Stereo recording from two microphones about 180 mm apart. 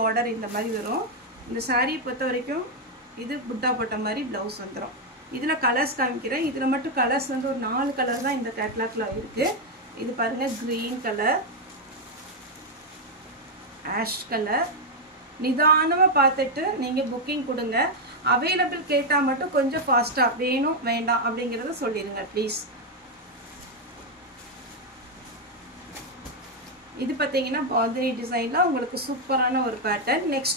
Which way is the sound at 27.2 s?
60° right (ahead or behind).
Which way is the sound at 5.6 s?
55° right (ahead or behind).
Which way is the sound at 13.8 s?
60° right (ahead or behind).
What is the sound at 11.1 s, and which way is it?
A woman's voice, 55° right (ahead or behind).